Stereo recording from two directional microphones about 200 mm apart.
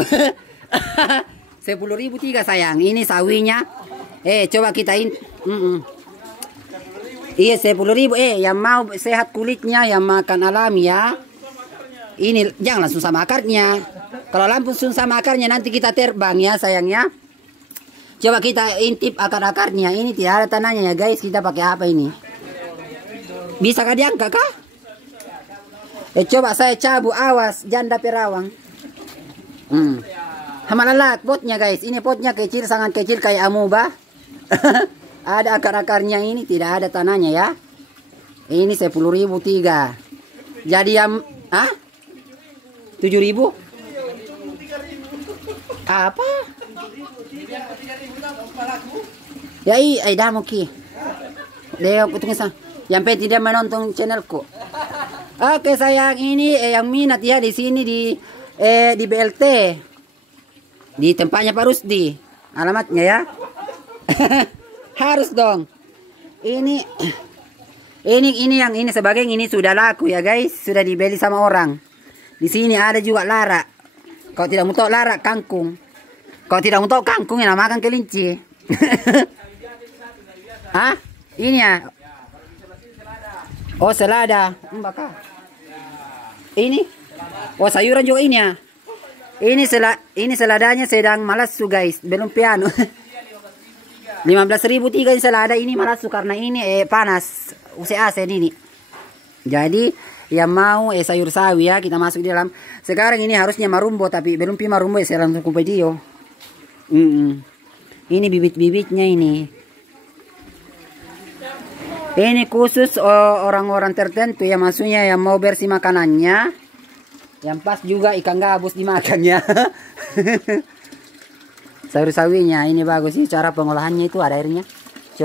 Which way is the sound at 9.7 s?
20° right (ahead or behind).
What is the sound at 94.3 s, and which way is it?
Speech, 25° left (ahead or behind).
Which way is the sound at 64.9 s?
30° right (ahead or behind).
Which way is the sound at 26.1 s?
15° right (ahead or behind).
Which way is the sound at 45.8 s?
30° right (ahead or behind).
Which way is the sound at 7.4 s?
35° left (ahead or behind).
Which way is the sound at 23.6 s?
30° right (ahead or behind).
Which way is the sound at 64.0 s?
25° right (ahead or behind).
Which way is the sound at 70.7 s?
10° left (ahead or behind).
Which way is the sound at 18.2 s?
25° right (ahead or behind).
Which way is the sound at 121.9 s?
5° left (ahead or behind).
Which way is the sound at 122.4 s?
20° left (ahead or behind).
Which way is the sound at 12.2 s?
40° right (ahead or behind).